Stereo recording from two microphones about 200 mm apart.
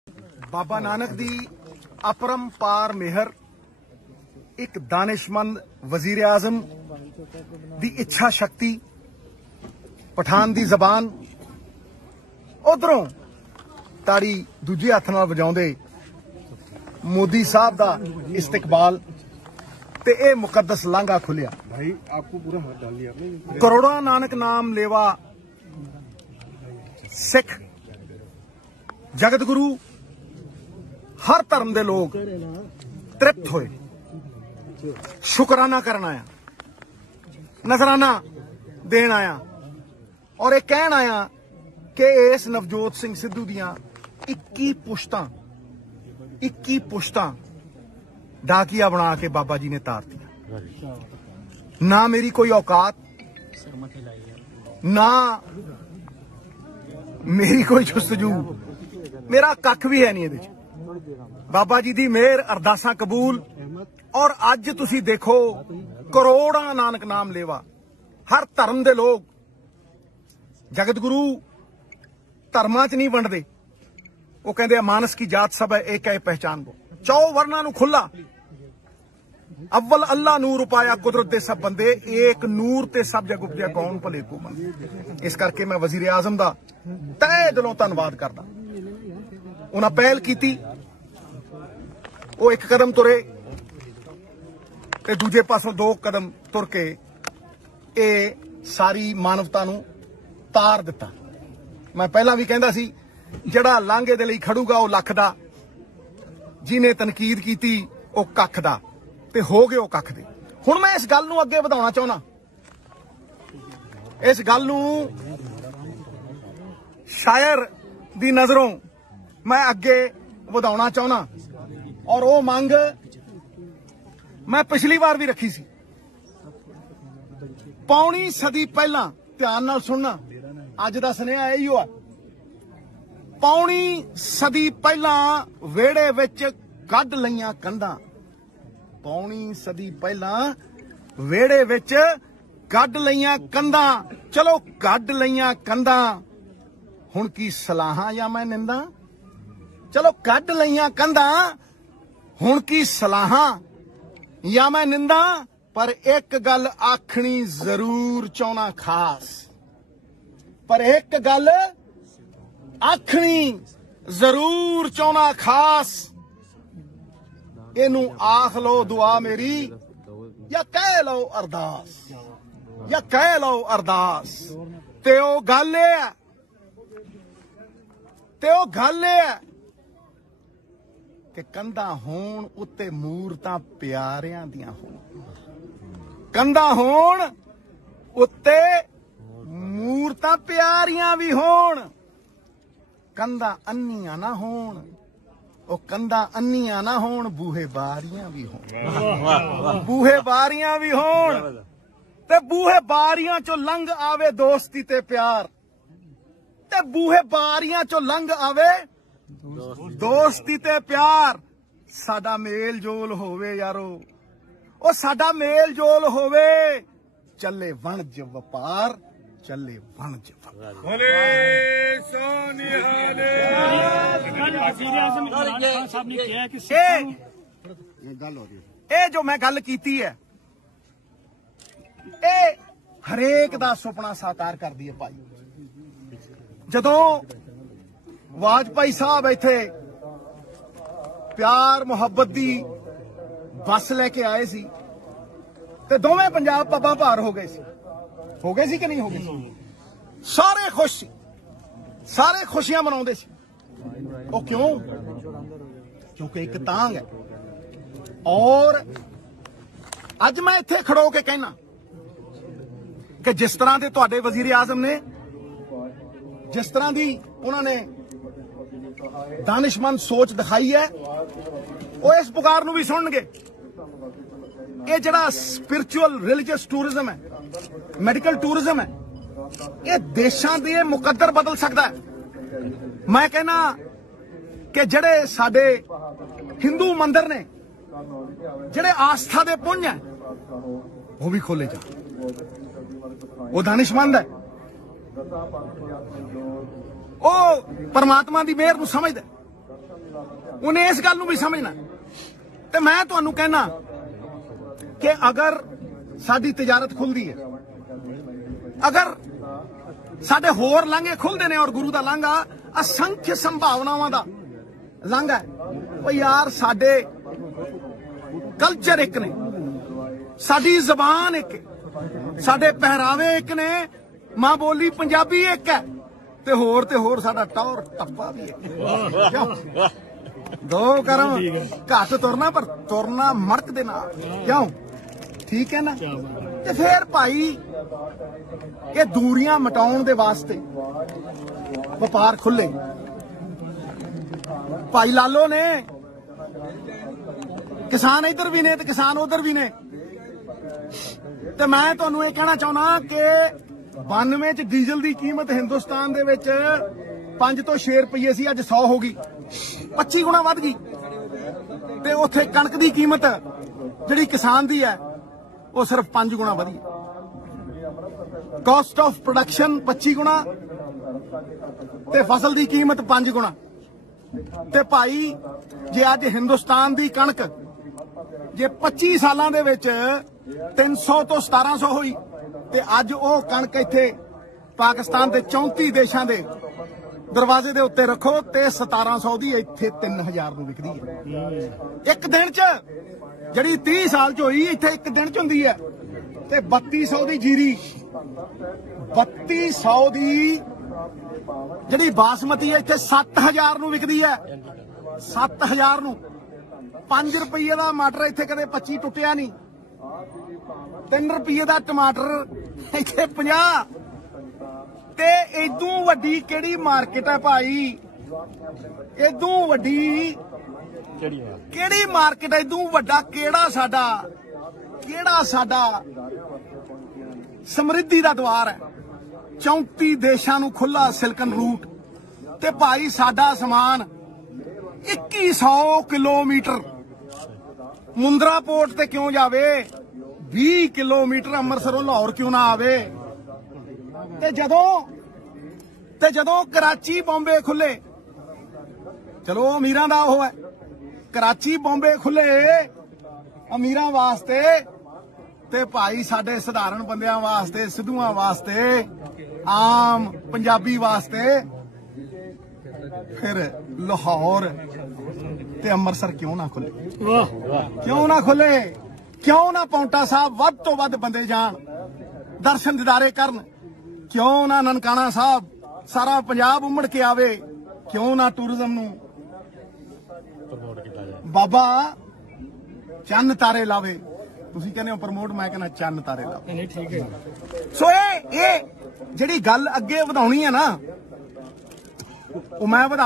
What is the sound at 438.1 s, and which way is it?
A man's voice, 15° right (ahead or behind).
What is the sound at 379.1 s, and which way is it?
Speech, 15° right (ahead or behind).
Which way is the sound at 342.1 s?
20° right (ahead or behind).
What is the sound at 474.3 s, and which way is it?
A man's voice, 15° right (ahead or behind).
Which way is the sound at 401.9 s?
25° right (ahead or behind).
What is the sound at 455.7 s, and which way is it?
Speech, 10° right (ahead or behind).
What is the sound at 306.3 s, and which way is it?
A man's voice, 5° right (ahead or behind).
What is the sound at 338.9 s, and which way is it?
Speech, 15° right (ahead or behind).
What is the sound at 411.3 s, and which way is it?
Speech, 15° right (ahead or behind).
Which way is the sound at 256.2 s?
25° right (ahead or behind).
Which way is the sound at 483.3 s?
10° right (ahead or behind).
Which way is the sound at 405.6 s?
30° right (ahead or behind).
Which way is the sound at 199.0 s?
35° right (ahead or behind).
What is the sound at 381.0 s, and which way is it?
A man's voice, 30° right (ahead or behind).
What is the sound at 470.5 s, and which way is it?
A man's voice, 10° right (ahead or behind).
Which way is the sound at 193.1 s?
15° right (ahead or behind).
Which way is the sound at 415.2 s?
10° right (ahead or behind).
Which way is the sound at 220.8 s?
55° right (ahead or behind).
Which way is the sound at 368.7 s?
15° right (ahead or behind).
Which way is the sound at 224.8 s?
25° right (ahead or behind).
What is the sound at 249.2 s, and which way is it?
A man's voice, 35° right (ahead or behind).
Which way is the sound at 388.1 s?
15° right (ahead or behind).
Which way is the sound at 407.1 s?
20° right (ahead or behind).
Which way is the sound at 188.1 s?
15° right (ahead or behind).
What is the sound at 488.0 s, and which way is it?
A man's voice, 10° right (ahead or behind).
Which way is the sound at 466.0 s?
15° right (ahead or behind).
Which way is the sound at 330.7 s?
10° right (ahead or behind).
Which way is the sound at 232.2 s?
15° right (ahead or behind).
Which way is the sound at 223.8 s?
55° right (ahead or behind).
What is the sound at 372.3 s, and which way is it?
Speech, 25° right (ahead or behind).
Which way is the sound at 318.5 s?
10° right (ahead or behind).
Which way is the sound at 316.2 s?
10° right (ahead or behind).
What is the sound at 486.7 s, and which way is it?
Speech, 45° right (ahead or behind).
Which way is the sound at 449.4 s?
15° right (ahead or behind).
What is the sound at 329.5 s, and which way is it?
A man's voice, 40° right (ahead or behind).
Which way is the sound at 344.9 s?
15° right (ahead or behind).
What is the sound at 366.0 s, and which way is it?
A man's voice, 15° right (ahead or behind).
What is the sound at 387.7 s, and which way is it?
A man's voice, 25° right (ahead or behind).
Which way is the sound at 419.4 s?
20° right (ahead or behind).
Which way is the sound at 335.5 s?
15° right (ahead or behind).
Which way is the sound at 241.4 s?
15° right (ahead or behind).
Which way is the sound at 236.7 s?
15° right (ahead or behind).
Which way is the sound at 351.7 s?
10° right (ahead or behind).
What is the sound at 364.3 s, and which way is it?
A man's voice, 15° right (ahead or behind).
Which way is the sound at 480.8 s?
35° right (ahead or behind).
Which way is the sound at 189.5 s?
15° right (ahead or behind).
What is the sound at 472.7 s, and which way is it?
A man's voice, 15° right (ahead or behind).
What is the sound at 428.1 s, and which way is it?
A man's voice, 10° right (ahead or behind).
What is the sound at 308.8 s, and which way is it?
A man's voice, 5° right (ahead or behind).